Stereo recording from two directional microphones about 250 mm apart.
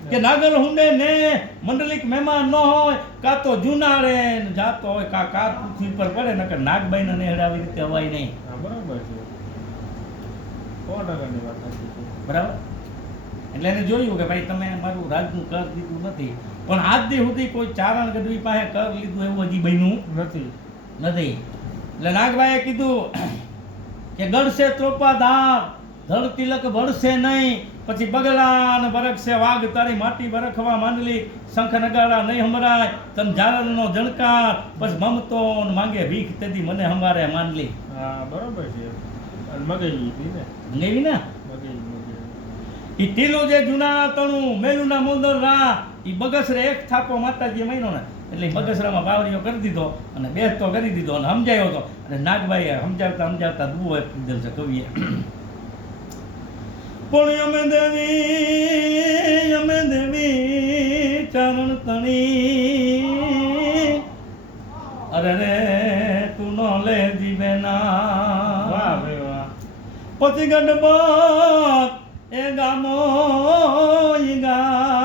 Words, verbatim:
કે નાગર હુંડે ને મંડલિક મહેમાન ન હોય કાં તો જુનાળે જાતો હોય કાં કાર પૃથ્વી પર પડે નકર નાગબાઈને નેહડ આવી રીતે હવાય નહીં. બરાબર છે, સો ટકાની વાત છે. બરાબર, એટલે એને જોયું કે ભાઈ તમે મારું રાજનું કર દીધું નથી, પણ આજ દી સુધી કોઈ ચારણ ગઢવી પાસે કર લીધું એવું હજી બન્યું નથી નથી એટલે નાગભાઈએ કીધું કે ગળશે ત્રોપાધાર ધડ તિલક વળશે નહીં, પછી બગલા ને બરકશે વાઘ તારી માટી બરખવા માંડલી, શંખ નગાડા નહીં હમરાય તમ ઝાલરનો જણકાર, પછી મમતો માંગે ભીખ તેથી મને હમારે માંડલી. હા બરોબર છે, મગેવી ને મગેવી ને ઈ ટીલું જે જૂના તણું મેલુના મોદર રા ઈ બગસરે એક થાપો માતાજી મહિનો ને એટલે બગસરામાં બાવરીઓ કરી દીધો અને બેસતો કરી દીધો અને સમજાયો હતો. અને નાગભાઈએ સમજાવતા સમજાવતા દુઓ કીધેલ છે કવિએ, પણ અમે દેવી અમે દેવી ચારણ તણી અરે રે તું નો લે જીવેના પછી ગઢબા એ ગામો ઈ ગા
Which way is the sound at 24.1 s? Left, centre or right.
Left.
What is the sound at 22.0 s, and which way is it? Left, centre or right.
Speech, left.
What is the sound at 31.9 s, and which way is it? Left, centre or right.
Speech, left.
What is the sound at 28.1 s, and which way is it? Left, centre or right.
Speech, left.